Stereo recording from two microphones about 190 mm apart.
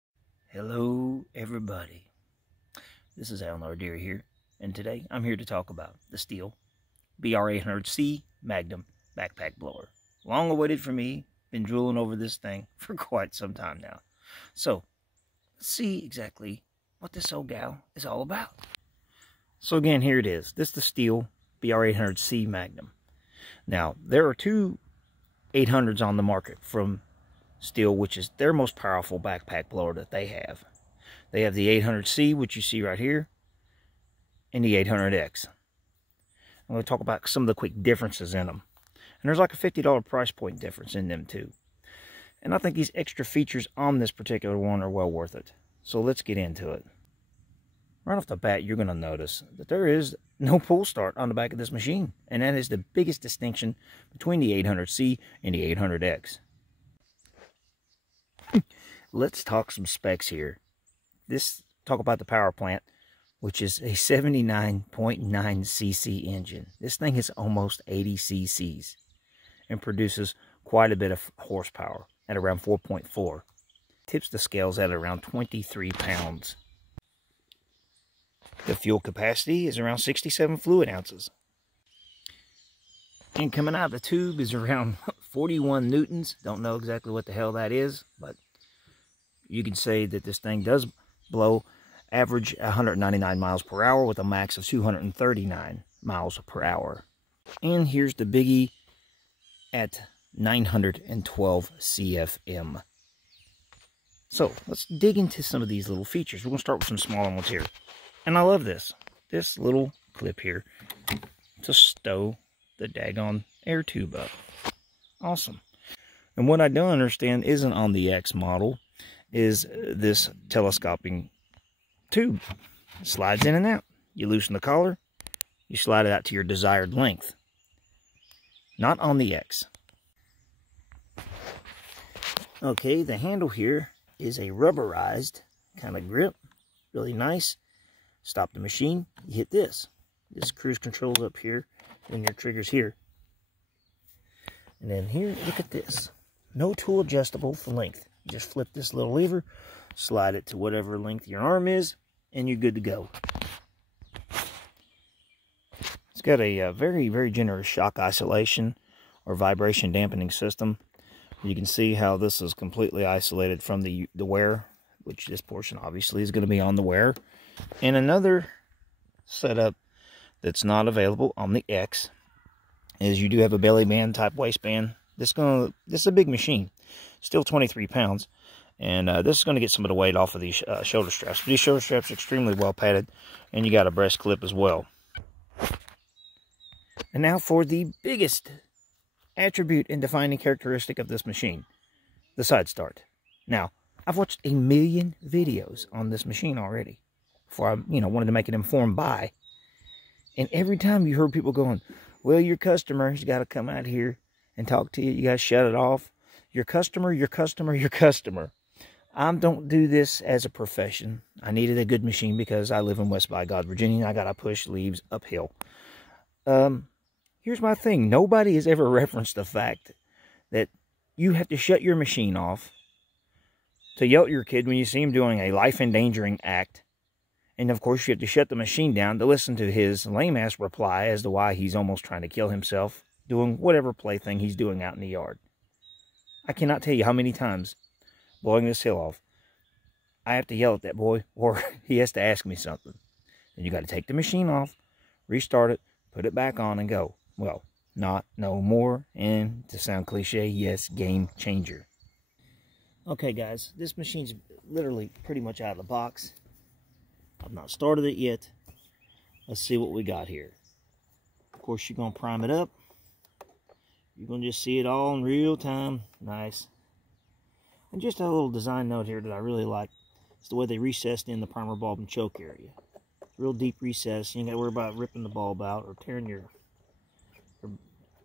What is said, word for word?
Hello everybody, this is Alan Ardiri here, and today I'm here to talk about the Stihl B R eight hundred C Magnum backpack blower. Long awaited for me, been drooling over this thing for quite some time now. So, let's see exactly what this old gal is all about. So again, here it is. This is the Stihl B R eight hundred C Magnum. Now, there are two eight hundreds on the market from Stihl, which is their most powerful backpack blower that they have. They have the eight hundred C, which you see right here, and the eight hundred X. I'm going to talk about some of the quick differences in them. And there's like a fifty dollar price point difference in them too. And I think these extra features on this particular one are well worth it. So let's get into it. Right off the bat, you're going to notice that there is no pull start on the back of this machine. And that is the biggest distinction between the eight hundred C and the eight hundred X. Let's talk some specs here. This talk about the power plant, which is a seventy-nine point nine C C engine. This thing is almost eighty C Cs and produces quite a bit of horsepower at around four point four. Tips the scales at around twenty-three pounds. The fuel capacity is around sixty-seven fluid ounces. And coming out of the tube is around forty-one newtons. Don't know exactly what the hell that is, but you can say that this thing does blow average one hundred ninety-nine miles per hour with a max of two hundred thirty-nine miles per hour. And here's the biggie at nine hundred twelve C F M. So let's dig into some of these little features. We're going to start with some smaller ones here. And I love this. This little clip here to stow the daggone air tube up. Awesome. And what I don't understand isn't on the X model is this telescoping tube. It slides in and out. You loosen the collar, you slide it out to your desired length. Not on the X. Okay, the handle here is a rubberized kind of grip. Really nice. Stop the machine, you hit this. This cruise control's up here, and your trigger's here. And then here, look at this. No tool adjustable for length. You just flip this little lever, slide it to whatever length your arm is, and you're good to go. It's got a, a very, very generous shock isolation or vibration dampening system. You can see how this is completely isolated from the, the wear, which this portion obviously is going to be on the wear. And another setup that's not available on the X is you do have a belly band type waistband. This gonna this is a big machine, still twenty-three pounds, and uh, this is going to get some of the weight off of these uh, shoulder straps. But these shoulder straps are extremely well padded, and you got a breast clip as well. And now for the biggest attribute and defining characteristic of this machine, the side start. Now, I've watched a million videos on this machine already before I, you know, wanted to make an informed buy. And every time you heard people going, well, your customer's got to come out here and talk to you. You got to shut it off. Your customer, your customer, your customer. I don't do this as a profession. I needed a good machine because I live in West by God, Virginia, and I got to push leaves uphill. Um, here's my thing. Nobody has ever referenced the fact that you have to shut your machine off to yell at your kid when you see him doing a life-endangering act. And, of course, you have to shut the machine down to listen to his lame-ass reply as to why he's almost trying to kill himself doing whatever plaything he's doing out in the yard. I cannot tell you how many times, blowing this hill off, I have to yell at that boy, or he has to ask me something. And you got to take the machine off, restart it, put it back on, and go. Well, not no more, and to sound cliche, yes, game changer. Okay, guys, this machine's literally pretty much out of the box. I've not started it yet. Let's see what we got here. Of course, you're going to prime it up. You're going to just see it all in real time. Nice. And just a little design note here that I really like. It's the way they recessed in the primer bulb and choke area. Real deep recess. You ain't got to worry about ripping the bulb out or tearing your, your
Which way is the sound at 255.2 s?
10° left (ahead or behind).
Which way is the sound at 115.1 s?
10° left (ahead or behind).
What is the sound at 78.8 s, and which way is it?
Speech, 5° right (ahead or behind).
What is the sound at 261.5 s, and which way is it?
Speech, centre (ahead or behind).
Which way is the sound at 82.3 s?
10° left (ahead or behind).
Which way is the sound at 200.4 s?
15° left (ahead or behind).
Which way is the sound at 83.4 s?
5° left (ahead or behind).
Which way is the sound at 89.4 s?
5° left (ahead or behind).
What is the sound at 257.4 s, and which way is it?
Speech, 5° left (ahead or behind).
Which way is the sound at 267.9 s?
5° right (ahead or behind).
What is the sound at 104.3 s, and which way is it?
Speech, 10° left (ahead or behind).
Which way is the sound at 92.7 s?
20° left (ahead or behind).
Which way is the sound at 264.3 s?
5° right (ahead or behind).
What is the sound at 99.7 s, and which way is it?
Speech, 25° left (ahead or behind).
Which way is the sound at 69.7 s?
10° left (ahead or behind).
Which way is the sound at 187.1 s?
15° left (ahead or behind).